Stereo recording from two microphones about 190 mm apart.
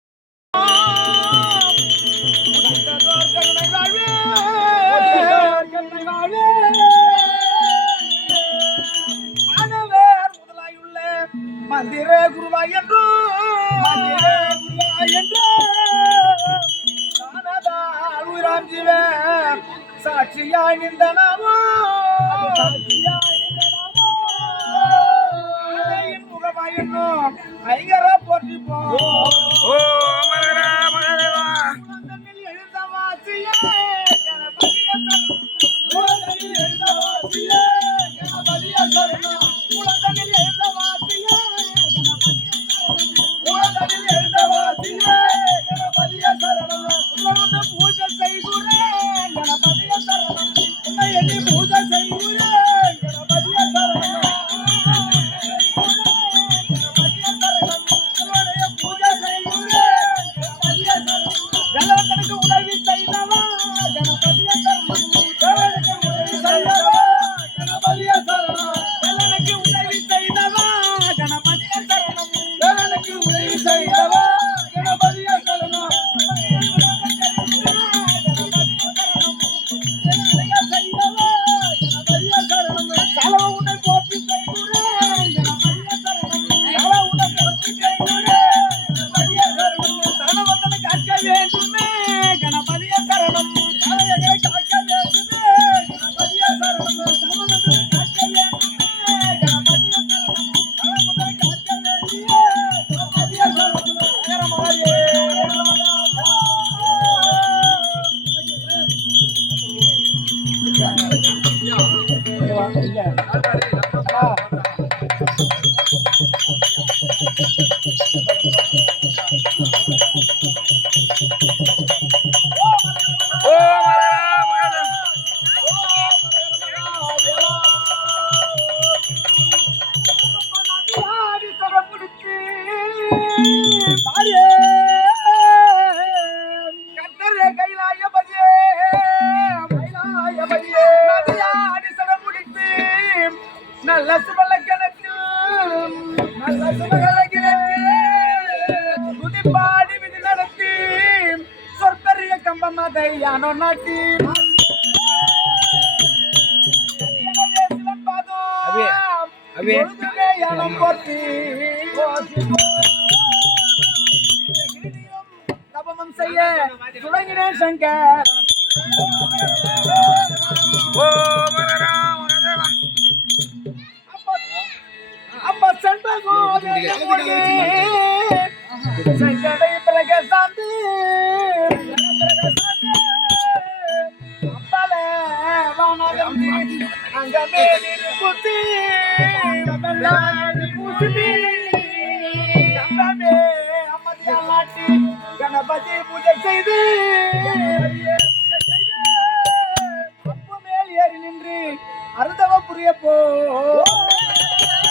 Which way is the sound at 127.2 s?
15° left (ahead or behind).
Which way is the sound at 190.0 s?
15° right (ahead or behind).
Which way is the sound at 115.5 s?
30° left (ahead or behind).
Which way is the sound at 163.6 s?
55° right (ahead or behind).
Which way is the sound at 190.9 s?
15° left (ahead or behind).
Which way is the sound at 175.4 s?
20° right (ahead or behind).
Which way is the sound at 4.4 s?
35° right (ahead or behind).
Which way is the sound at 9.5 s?
35° right (ahead or behind).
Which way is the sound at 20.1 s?
35° right (ahead or behind).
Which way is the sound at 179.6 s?
15° right (ahead or behind).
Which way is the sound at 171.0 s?
15° right (ahead or behind).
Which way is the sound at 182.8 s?
50° right (ahead or behind).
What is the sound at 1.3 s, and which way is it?
Music, 35° left (ahead or behind).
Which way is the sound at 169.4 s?
55° right (ahead or behind).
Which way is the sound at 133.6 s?
25° left (ahead or behind).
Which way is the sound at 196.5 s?
25° right (ahead or behind).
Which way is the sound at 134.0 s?
10° left (ahead or behind).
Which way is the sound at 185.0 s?
15° left (ahead or behind).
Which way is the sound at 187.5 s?
55° right (ahead or behind).